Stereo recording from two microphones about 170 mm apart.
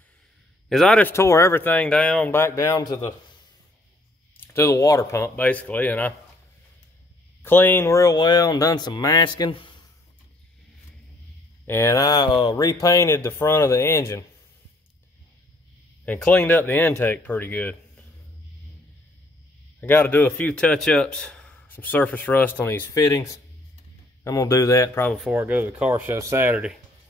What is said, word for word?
is I just tore everything down, back down to the to the water pump basically, and I cleaned real well and done some masking. And I uh, repainted the front of the engine and cleaned up the intake pretty good. I got to do a few touch-ups, some surface rust on these fittings. I'm going to do that probably before I go to the car show Saturday.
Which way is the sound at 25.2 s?
10° right (ahead or behind).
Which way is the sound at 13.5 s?
20° left (ahead or behind).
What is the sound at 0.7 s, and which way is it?
Speech, centre (ahead or behind).